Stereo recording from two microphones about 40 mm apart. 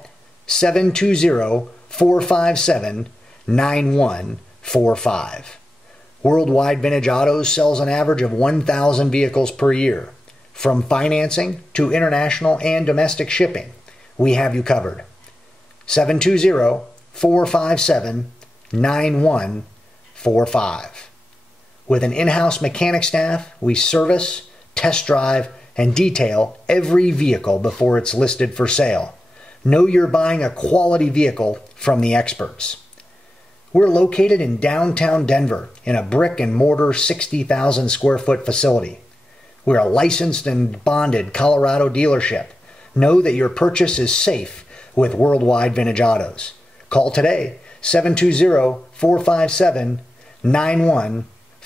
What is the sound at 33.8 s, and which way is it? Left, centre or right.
Speech, left.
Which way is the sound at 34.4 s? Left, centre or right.
Left.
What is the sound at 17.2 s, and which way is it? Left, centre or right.
Speech, centre.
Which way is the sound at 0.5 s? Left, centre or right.
Centre.